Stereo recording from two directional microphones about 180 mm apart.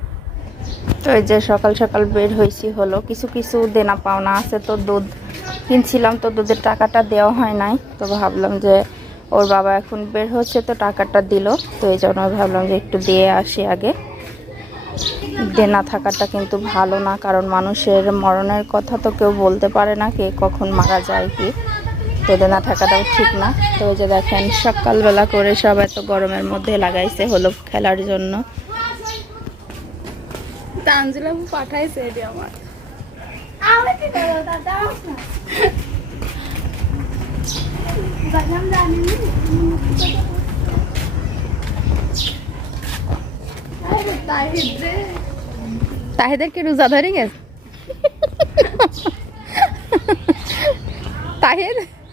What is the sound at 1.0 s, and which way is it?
A woman's voice, 15° right (ahead or behind).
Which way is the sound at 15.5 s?
5° right (ahead or behind).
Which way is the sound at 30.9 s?
55° right (ahead or behind).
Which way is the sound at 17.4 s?
15° right (ahead or behind).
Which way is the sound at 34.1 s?
50° right (ahead or behind).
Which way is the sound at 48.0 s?
25° right (ahead or behind).